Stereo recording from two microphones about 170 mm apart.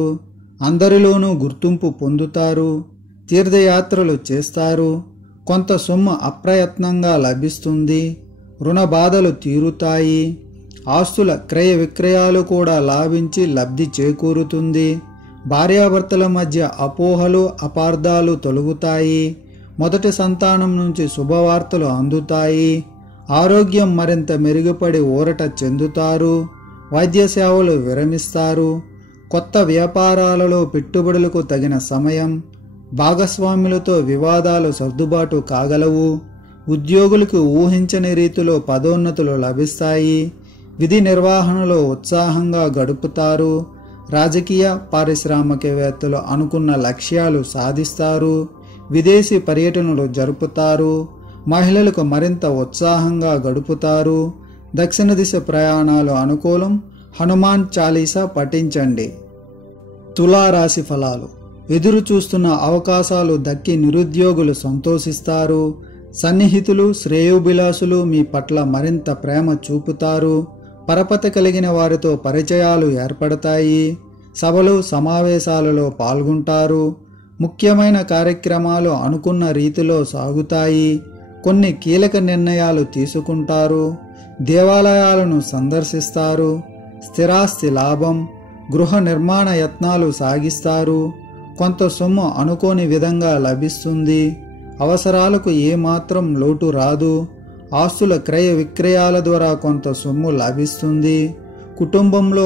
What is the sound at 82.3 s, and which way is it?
A man's voice, 55° left (ahead or behind).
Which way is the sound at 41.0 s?
55° left (ahead or behind).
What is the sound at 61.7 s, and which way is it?
Speech, 55° left (ahead or behind).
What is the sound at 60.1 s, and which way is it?
A man's voice, 55° left (ahead or behind).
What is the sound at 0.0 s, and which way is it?
Speech, 55° left (ahead or behind).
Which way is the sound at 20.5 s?
55° left (ahead or behind).